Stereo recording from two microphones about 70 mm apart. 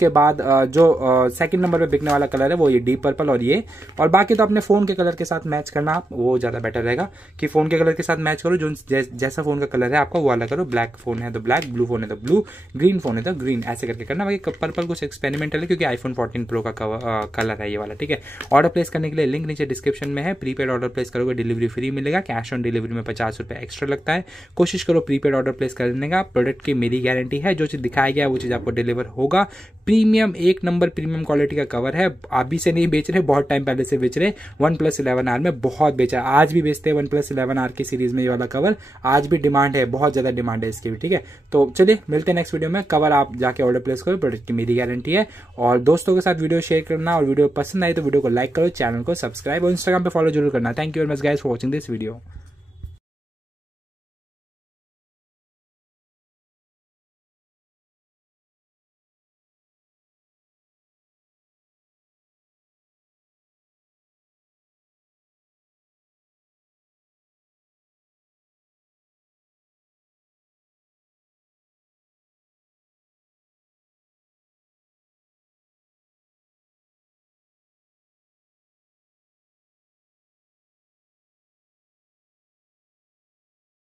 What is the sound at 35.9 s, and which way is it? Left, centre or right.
Speech, centre.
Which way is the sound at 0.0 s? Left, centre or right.
Right.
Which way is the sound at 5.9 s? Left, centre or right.
Centre.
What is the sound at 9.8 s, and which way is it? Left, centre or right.
Speech, centre.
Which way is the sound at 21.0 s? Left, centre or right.
Centre.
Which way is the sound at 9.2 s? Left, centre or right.
Right.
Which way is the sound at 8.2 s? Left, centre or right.
Right.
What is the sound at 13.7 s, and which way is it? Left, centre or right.
Speech, centre.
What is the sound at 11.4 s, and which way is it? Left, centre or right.
Speech, right.